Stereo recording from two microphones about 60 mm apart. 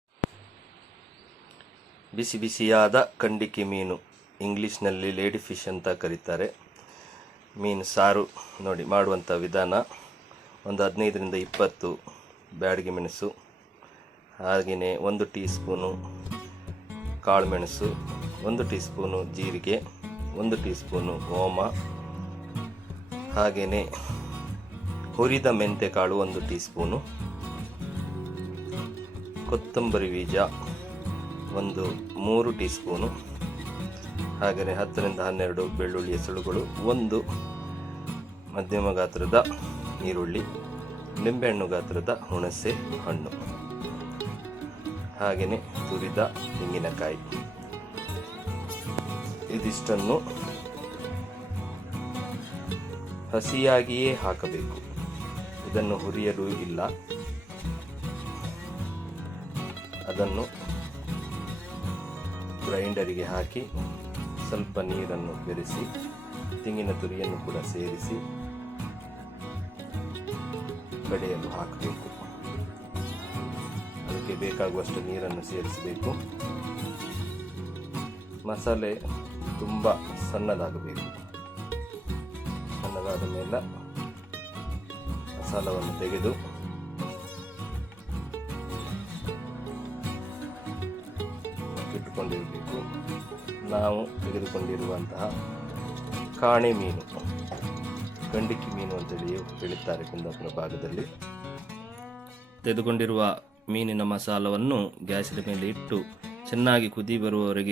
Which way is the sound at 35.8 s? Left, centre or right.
Left.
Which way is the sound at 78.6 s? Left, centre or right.
Left.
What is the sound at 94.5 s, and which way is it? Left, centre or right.
Speech, centre.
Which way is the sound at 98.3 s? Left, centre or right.
Left.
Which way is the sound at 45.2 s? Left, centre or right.
Centre.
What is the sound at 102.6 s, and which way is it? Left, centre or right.
Speech, right.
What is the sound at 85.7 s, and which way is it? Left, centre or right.
Speech, left.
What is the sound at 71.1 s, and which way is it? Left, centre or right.
Speech, centre.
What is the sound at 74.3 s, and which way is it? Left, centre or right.
Speech, left.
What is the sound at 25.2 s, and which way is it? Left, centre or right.
Speech, centre.